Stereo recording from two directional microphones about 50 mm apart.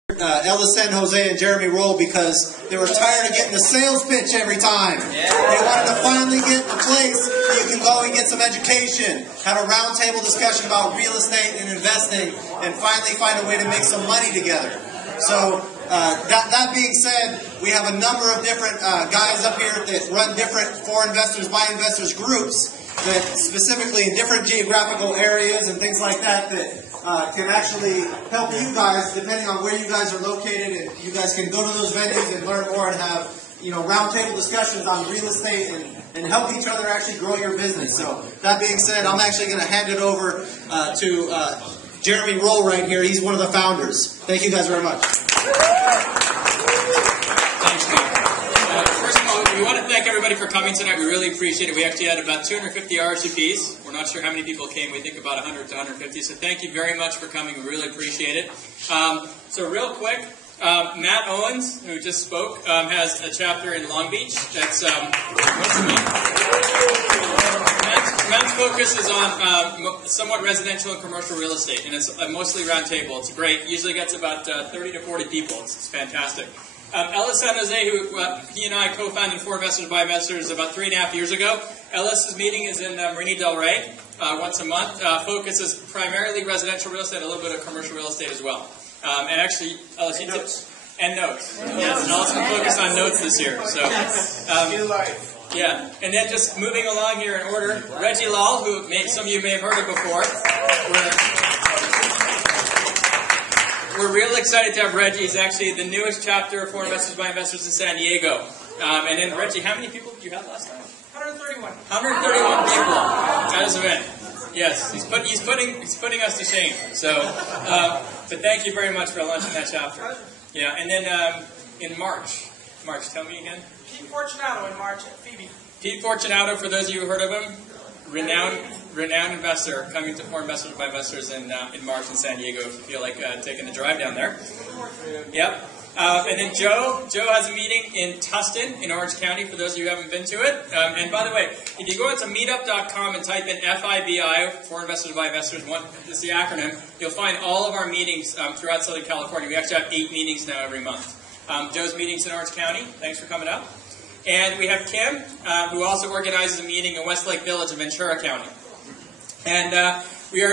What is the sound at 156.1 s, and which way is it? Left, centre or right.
A man's voice, right.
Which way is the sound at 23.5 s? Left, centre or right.
Centre.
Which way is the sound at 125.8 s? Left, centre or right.
Centre.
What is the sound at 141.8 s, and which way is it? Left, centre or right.
A man's voice, centre.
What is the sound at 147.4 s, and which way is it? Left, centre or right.
A man's voice, centre.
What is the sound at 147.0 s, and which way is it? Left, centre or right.
A man's voice, centre.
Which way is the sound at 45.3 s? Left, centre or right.
Centre.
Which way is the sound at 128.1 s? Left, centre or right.
Centre.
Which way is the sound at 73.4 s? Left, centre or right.
Centre.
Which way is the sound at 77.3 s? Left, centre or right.
Centre.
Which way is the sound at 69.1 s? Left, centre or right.
Right.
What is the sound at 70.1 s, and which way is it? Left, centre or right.
A man's voice, centre.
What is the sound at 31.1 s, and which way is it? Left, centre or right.
A man's voice, left.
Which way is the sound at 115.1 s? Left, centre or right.
Centre.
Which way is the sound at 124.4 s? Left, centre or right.
Centre.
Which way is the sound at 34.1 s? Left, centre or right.
Left.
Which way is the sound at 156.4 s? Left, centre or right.
Centre.